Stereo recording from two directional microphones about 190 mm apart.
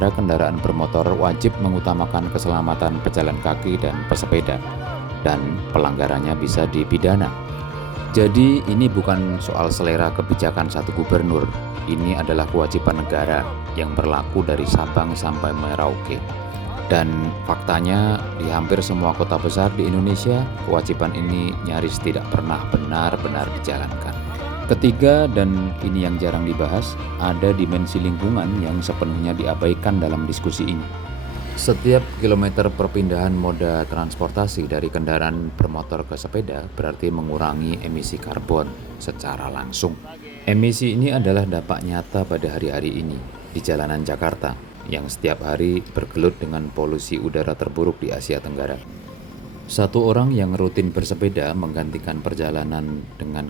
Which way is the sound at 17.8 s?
50° right (ahead or behind).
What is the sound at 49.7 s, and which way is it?
Speech, 50° right (ahead or behind).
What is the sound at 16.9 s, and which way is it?
Speech, 50° right (ahead or behind).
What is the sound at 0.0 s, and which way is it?
Speech, 45° right (ahead or behind).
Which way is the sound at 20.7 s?
50° right (ahead or behind).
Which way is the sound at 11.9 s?
45° right (ahead or behind).